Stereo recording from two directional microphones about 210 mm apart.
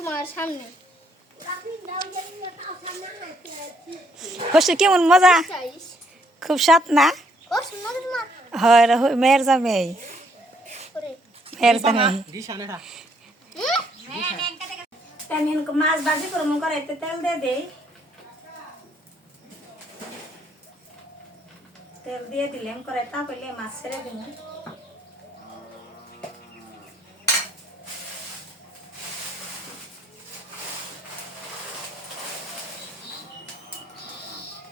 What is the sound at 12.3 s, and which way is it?
Speech, 15° right (ahead or behind).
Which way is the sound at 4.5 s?
Centre (ahead or behind).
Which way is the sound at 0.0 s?
10° left (ahead or behind).